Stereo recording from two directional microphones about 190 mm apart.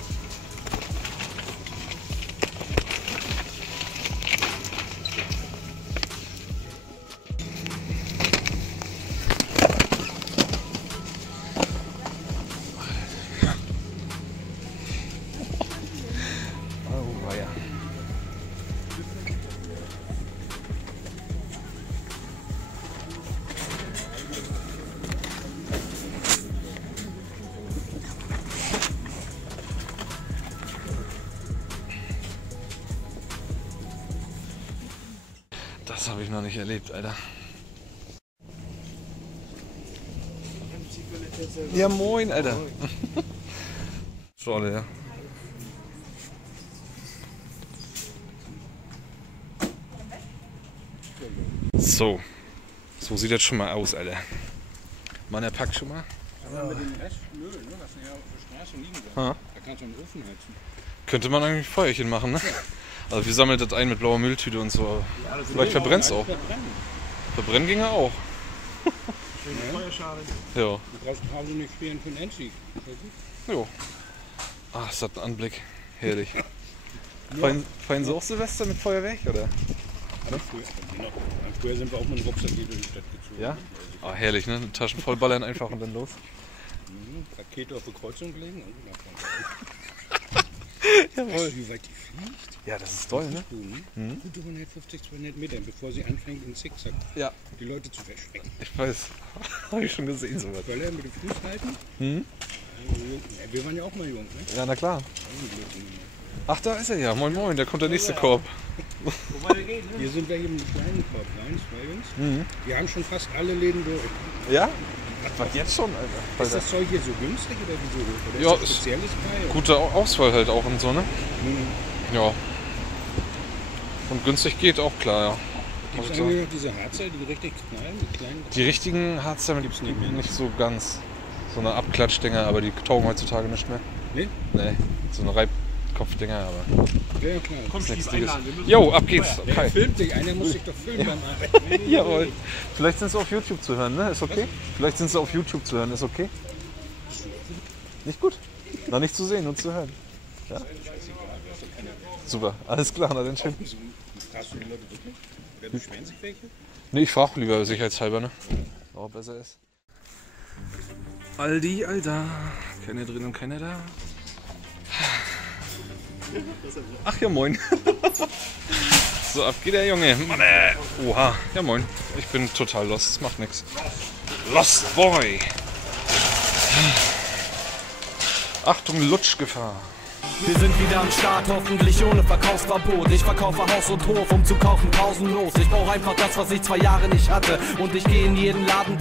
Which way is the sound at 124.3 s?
5° right (ahead or behind).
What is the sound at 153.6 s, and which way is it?
Speech, 70° right (ahead or behind).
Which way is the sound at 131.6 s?
10° right (ahead or behind).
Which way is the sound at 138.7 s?
Centre (ahead or behind).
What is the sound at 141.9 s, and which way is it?
Speech, 15° right (ahead or behind).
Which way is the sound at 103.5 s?
50° right (ahead or behind).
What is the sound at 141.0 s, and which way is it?
Speech, 20° right (ahead or behind).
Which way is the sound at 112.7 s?
75° right (ahead or behind).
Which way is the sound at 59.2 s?
10° right (ahead or behind).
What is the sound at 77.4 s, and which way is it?
Speech, 15° right (ahead or behind).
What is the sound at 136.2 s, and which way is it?
Speech, 10° right (ahead or behind).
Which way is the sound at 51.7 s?
5° right (ahead or behind).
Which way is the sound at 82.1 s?
55° right (ahead or behind).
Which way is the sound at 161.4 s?
Centre (ahead or behind).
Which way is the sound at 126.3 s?
70° right (ahead or behind).